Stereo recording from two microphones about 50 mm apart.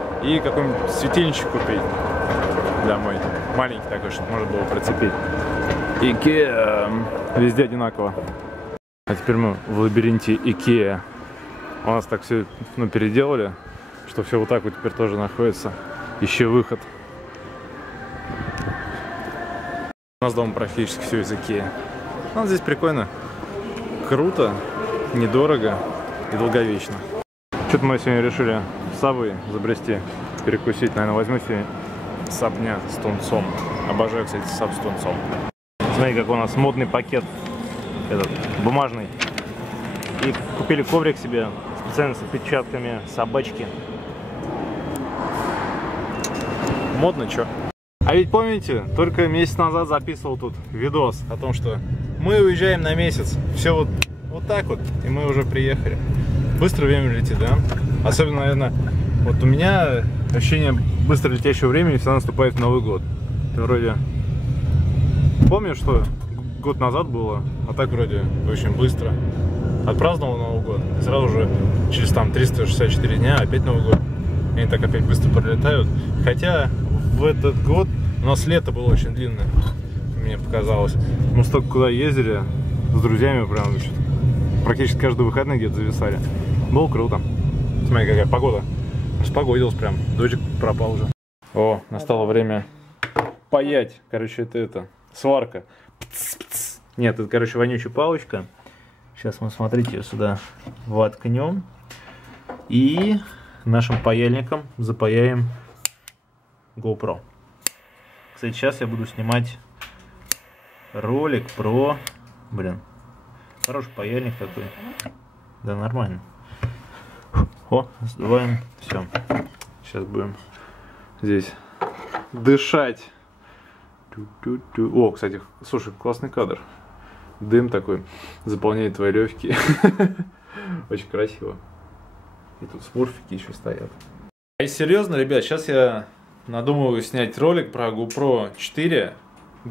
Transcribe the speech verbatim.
И какой-нибудь светильничек купить домой. Маленький такой, чтобы можно было прицепить. Икеа. Везде одинаково. А теперь мы в лабиринте Икеа. У нас так все, ну, переделали, что все вот так вот теперь тоже находится. Еще выход. У нас дома практически все из Икеа. Ну, здесь прикольно. Круто, недорого и долговечно. Что-то мы сегодня решили Сабвей забрести, перекусить. Наверное, возьму себе сабня с тунцом. Обожаю, кстати, саб с тунцом. Смотри, как у нас модный пакет, этот, бумажный. И купили коврик себе, специально с отпечатками собачки. Модно, чё? А ведь помните, только месяц назад записывал тут видос о том, что мы уезжаем на месяц. Все вот, вот так вот, и мы уже приехали. Быстро время летит, да? Особенно, наверное, вот у меня ощущение быстро летящего времени всегда наступает в Новый год. Ты вроде помнишь, что год назад было, а так вроде очень быстро. Отпраздновал Новый год, и сразу же через там триста шестьдесят четыре дня опять Новый год. И они так опять быстро пролетают. Хотя в этот год у нас лето было очень длинное, мне показалось. Мы столько куда ездили с друзьями, прям практически каждый выходный где-то зависали. Было круто. Смотри, какая погода. Распогодилась прям, дождик пропал уже. О, настало время паять. Короче, это это, сварка. Пц-пц. Нет, это, короче, вонючая палочка. Сейчас мы, смотрите, ее сюда воткнем. И нашим паяльником запаяем GoPro. Кстати, сейчас я буду снимать ролик про... Блин, хороший паяльник такой. Да, нормально. О, сдуваем. Все. Сейчас будем здесь дышать. О, кстати, слушай, классный кадр. Дым такой заполняет твои легкие. Очень красиво. И тут смурфики еще стоят. А серьезно, ребят, сейчас я надумываю снять ролик про GoPro четыре.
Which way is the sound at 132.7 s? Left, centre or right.
Centre.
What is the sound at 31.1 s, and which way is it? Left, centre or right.
Speech, left.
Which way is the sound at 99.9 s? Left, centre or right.
Centre.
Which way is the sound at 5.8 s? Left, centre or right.
Centre.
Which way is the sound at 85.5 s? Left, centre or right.
Left.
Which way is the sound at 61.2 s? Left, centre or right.
Left.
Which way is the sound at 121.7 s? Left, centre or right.
Centre.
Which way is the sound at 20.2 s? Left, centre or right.
Centre.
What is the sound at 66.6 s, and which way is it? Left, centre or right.
Speech, left.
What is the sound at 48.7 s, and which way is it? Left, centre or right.
Speech, left.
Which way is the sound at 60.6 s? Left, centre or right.
Left.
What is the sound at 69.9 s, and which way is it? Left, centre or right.
Speech, centre.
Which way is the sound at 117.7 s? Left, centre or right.
Left.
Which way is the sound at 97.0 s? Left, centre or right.
Centre.